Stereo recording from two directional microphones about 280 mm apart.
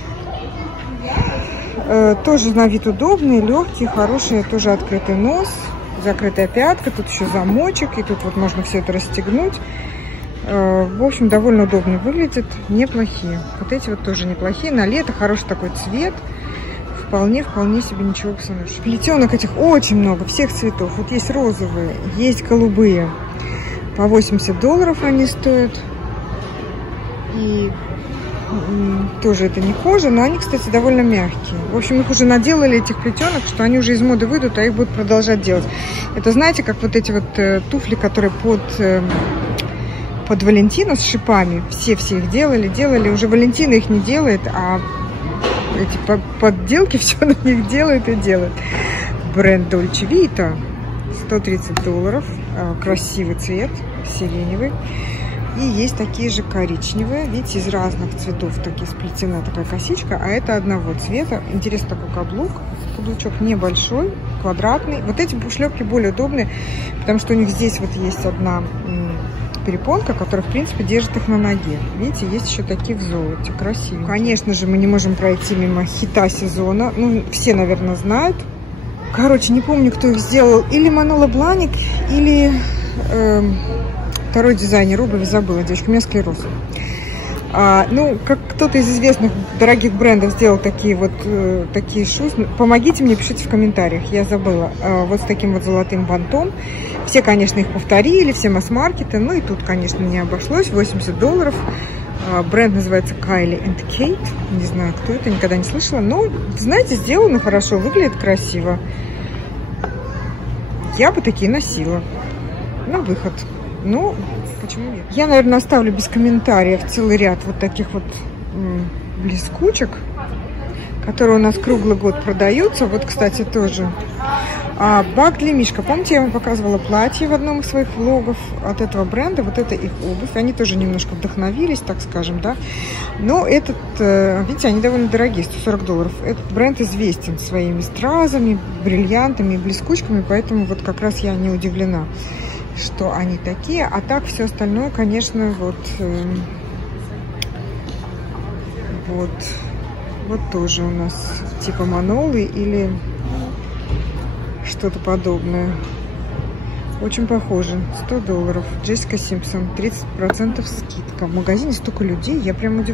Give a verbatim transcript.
Э, тоже на вид удобный, легкий, хороший, тоже открытый нос, закрытая пятка, тут еще замочек, и тут вот можно все это расстегнуть. Э, в общем, довольно удобно выглядит, неплохие. Вот эти вот тоже неплохие, на лето хороший такой цвет. Вполне, вполне себе ничего посмотришь. Плетенок этих очень много, всех цветов. Вот есть розовые, есть голубые. По восемьдесят долларов они стоят. И тоже это не кожа, но они, кстати, довольно мягкие. В общем, их уже наделали, этих плетенок, что они уже из моды выйдут, а их будут продолжать делать. Это, знаете, как вот эти вот э, туфли, которые под... Э, под Валентина с шипами. Все-все их делали, делали. Уже Валентина их не делает, а... эти подделки все на них делают и делают. Бренд Dolce Vita. сто тридцать долларов. Красивый цвет, сиреневый. И есть такие же коричневые. Видите, из разных цветов такие сплетена такая косичка. А это одного цвета. Интересно, такой каблук. Каблучок небольшой, квадратный. Вот эти шлепки более удобные, потому что у них здесь вот есть одна перепонка, которая, в принципе, держит их на ноге. Видите, есть еще такие в золоте, красивые. Конечно же, мы не можем пройти мимо хита сезона. Ну, все, наверное, знают. Короче, не помню, кто их сделал. Или Манола Бланик, или э, второй дизайнер обуви, забыла, девочка, у меня склероз. А, ну, как кто-то из известных дорогих брендов сделал такие вот э, такие шуз. Помогите мне, пишите в комментариях, я забыла. Э, вот с таким вот золотым бантом. Все, конечно, их повторили, все масс-маркеты. Ну и тут, конечно, не обошлось. восемьдесят долларов. Э, бренд называется Kylie энд Kate. Не знаю, кто это, никогда не слышала. Но, знаете, сделано хорошо, выглядит красиво. Я бы такие носила на выход. Ну, почему нет? Я, наверное, оставлю без комментариев целый ряд вот таких вот блескучек, которые у нас круглый год продаются. Вот, кстати, тоже. А Баг для Мишка. Помните, я вам показывала платье в одном из своих влогов от этого бренда. Вот это их обувь. Они тоже немножко вдохновились, так скажем, да. Но этот, видите, они довольно дорогие, сто сорок долларов. Этот бренд известен своими стразами, бриллиантами, блескучками, поэтому вот как раз я не удивлена, что они такие. А так все остальное, конечно, вот э, вот вот тоже у нас типа Манолы или что-то подобное. Очень похоже. сто долларов. Джессика Симпсон. тридцать процентов скидка. В магазине столько людей, я прям удивлена.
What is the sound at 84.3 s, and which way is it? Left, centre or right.
Speech, centre.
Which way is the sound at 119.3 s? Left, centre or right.
Centre.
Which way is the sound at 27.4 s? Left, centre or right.
Centre.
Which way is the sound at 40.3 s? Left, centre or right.
Centre.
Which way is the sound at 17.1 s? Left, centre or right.
Centre.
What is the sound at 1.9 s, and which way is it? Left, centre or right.
Speech, centre.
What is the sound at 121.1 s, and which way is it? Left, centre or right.
A woman's voice, centre.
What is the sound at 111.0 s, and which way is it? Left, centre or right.
Speech, centre.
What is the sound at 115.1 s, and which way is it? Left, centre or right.
Speech, centre.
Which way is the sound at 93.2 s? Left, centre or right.
Centre.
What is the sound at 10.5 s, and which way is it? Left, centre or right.
Speech, centre.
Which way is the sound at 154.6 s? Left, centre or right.
Centre.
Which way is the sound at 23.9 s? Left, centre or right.
Centre.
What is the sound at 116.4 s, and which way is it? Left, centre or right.
A woman's voice, centre.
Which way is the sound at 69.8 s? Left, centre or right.
Centre.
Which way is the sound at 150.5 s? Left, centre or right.
Centre.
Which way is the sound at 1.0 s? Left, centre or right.
Centre.